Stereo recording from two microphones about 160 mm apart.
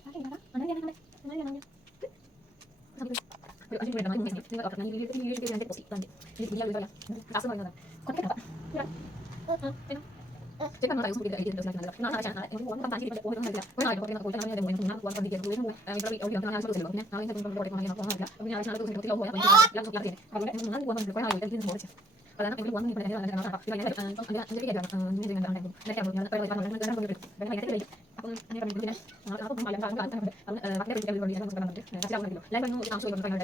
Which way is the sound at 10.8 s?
20° left (ahead or behind).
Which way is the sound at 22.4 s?
15° left (ahead or behind).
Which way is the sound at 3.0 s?
20° left (ahead or behind).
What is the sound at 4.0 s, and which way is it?
A woman's voice, 15° left (ahead or behind).